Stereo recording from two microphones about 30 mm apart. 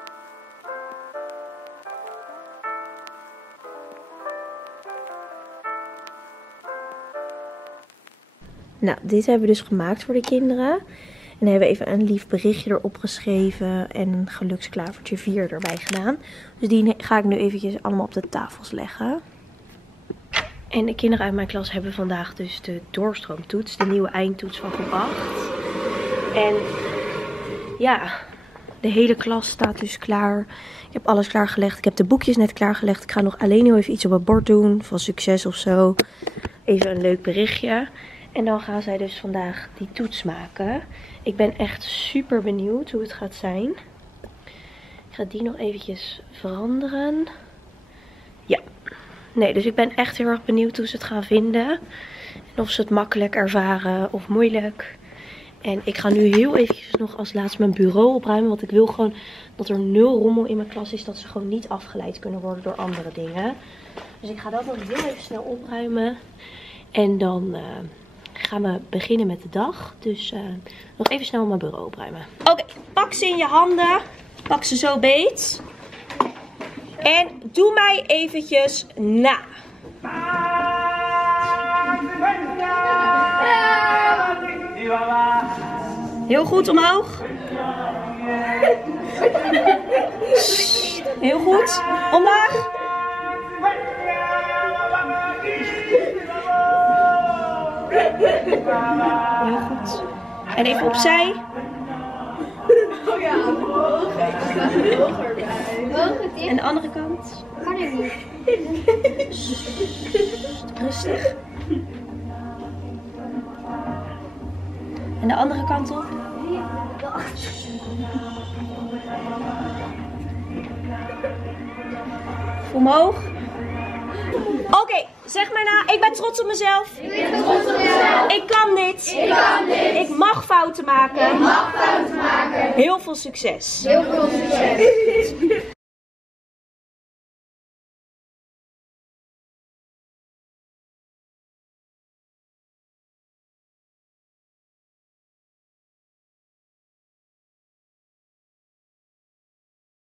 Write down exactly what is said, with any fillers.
Nou, dit hebben we dus gemaakt voor de kinderen. En dan hebben we even een lief berichtje erop geschreven en een geluksklavertje vier erbij gedaan. Dus die ga ik nu eventjes allemaal op de tafels leggen. En de kinderen uit mijn klas hebben vandaag dus de doorstroomtoets, de nieuwe eindtoets van groep acht. En ja, de hele klas staat dus klaar. Ik heb alles klaargelegd. Ik heb de boekjes net klaargelegd. Ik ga nog alleen nog even iets op het bord doen, van succes of zo. Even een leuk berichtje. En dan gaan zij dus vandaag die toets maken. Ik ben echt super benieuwd hoe het gaat zijn. Ik ga die nog eventjes veranderen. Ja. Nee, dus ik ben echt heel erg benieuwd hoe ze het gaan vinden. En of ze het makkelijk ervaren of moeilijk. En ik ga nu heel eventjes nog als laatste mijn bureau opruimen. Want ik wil gewoon dat er nul rommel in mijn klas is. Dat ze gewoon niet afgeleid kunnen worden door andere dingen. Dus ik ga dat nog heel even snel opruimen. En dan Uh, gaan we beginnen met de dag. Dus uh, nog even snel mijn bureau opruimen. Oké, okay, pak ze in je handen. Pak ze zo beet. En doe mij eventjes na. Heel goed omhoog. Heel goed. Omlaag. Heel goed. En even opzij. Oh ja, en de andere kant. Kan ik niet. Rustig. En de andere kant op. Omhoog. Oké, okay, zeg maar na. Ik ben trots op mezelf. Ik ben trots op mezelf. Ik kan dit. Ik kan dit. Ik mag fouten maken. Ik mag fouten maken. Heel veel succes. Heel veel succes.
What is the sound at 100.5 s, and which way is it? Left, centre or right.
Speech, centre.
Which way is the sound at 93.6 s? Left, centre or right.
Centre.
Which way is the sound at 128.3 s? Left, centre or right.
Centre.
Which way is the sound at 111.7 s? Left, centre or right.
Centre.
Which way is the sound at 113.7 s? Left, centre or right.
Centre.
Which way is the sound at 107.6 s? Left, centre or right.
Centre.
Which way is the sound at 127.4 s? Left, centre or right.
Centre.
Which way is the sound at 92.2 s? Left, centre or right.
Left.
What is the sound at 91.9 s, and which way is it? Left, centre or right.
Speech, centre.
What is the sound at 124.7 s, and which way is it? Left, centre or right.
A woman's voice, left.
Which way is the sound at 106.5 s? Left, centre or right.
Centre.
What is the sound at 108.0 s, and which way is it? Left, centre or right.
A woman's voice, centre.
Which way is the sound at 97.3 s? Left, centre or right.
Centre.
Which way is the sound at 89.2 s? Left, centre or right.
Centre.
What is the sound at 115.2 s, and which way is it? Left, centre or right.
Music, centre.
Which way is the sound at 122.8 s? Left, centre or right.
Centre.